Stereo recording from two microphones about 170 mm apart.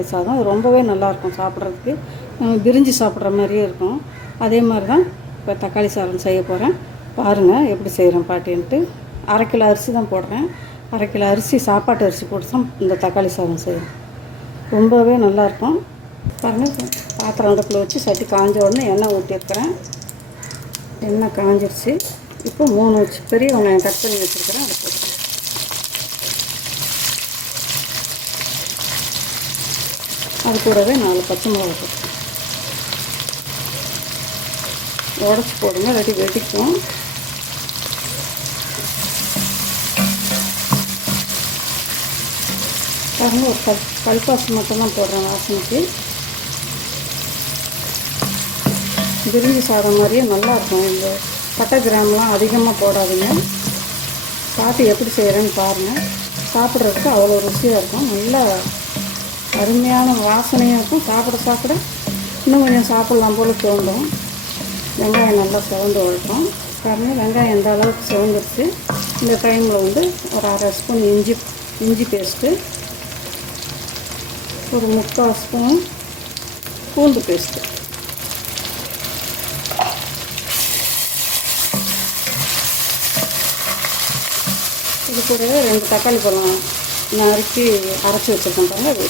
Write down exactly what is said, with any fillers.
சாதம் அது ரொம்பவே நல்லாயிருக்கும் சாப்பிட்றதுக்கு, பிரிஞ்சு சாப்பிட்ற மாதிரியே இருக்கும். அதே மாதிரி தான் இப்போ தக்காளி சாதம் செய்ய போகிறேன். பாருங்கள் எப்படி செய்கிறேன் பாட்டின்ட்டு. அரை கிலோ அரிசி தான் போடுறேன். அரை கிலோ அரிசி சாப்பாட்டு அரிசி போட்டு தான் இந்த தக்காளி சாதம் செய்கிறேன். ரொம்பவே நல்லாயிருக்கும். பாருங்கள், பாத்திரம் அடுப்பில் வச்சு சட்டி காஞ்ச உடனே எண்ணெய் ஊற்றிருக்கிறேன். எண்ணெய் காஞ்சிருச்சு. இப்போ மூணு வச்சு பெரிய வெங்காயம் கட் பண்ணி வச்சுருக்கிறேன், அதை போட்டுக்கிறேன். அது கூடவே நாலு பச்சை மிளகா போட்டுக்கிறேன். உடச்சி போடுங்க, இல்லாட்டி வெட்டிக்கும். பாருங்கள், ஒரு கல் கல்பாசி மட்டும்தான் போடுறேன் வாசனைக்கு. பிரிஞ்சி சாதம் மாதிரியே நல்லாயிருக்கும். இந்த பட்டை கிராம்லாம் அதிகமாக போடாதீங்க. பாட்டி எப்படி செய்கிறேன்னு பாருங்கள். சாப்பிட்றதுக்கு அவ்வளோ ருசியாக இருக்கும். நல்லா அருமையான வாசனையாக இருக்கும். சாப்பிட சாப்பிட இன்னும் கொஞ்சம் சாப்பிட்லாம் போல் தோண்டும். வெங்காயம் நல்லா சிவந்து வளர்க்கும். பாருங்கள், வெங்காயம் எந்த அளவுக்கு சிவந்துருச்சு. இந்த டைமில் வந்து ஒரு அரை ஸ்பூன் இஞ்சி இஞ்சி பேஸ்ட்டு, ஒரு முக்கால் ஸ்பூன் பூண்டு பேஸ்ட்டு, இது கூடவே ரெண்டு தக்காளி பழம் நறுக்கி அரைச்சி வச்சுருக்கேன் பாருங்கள், அது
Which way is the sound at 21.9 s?
65° left (ahead or behind).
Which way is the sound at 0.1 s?
35° left (ahead or behind).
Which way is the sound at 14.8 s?
35° left (ahead or behind).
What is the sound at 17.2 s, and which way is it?
Speech, 40° left (ahead or behind).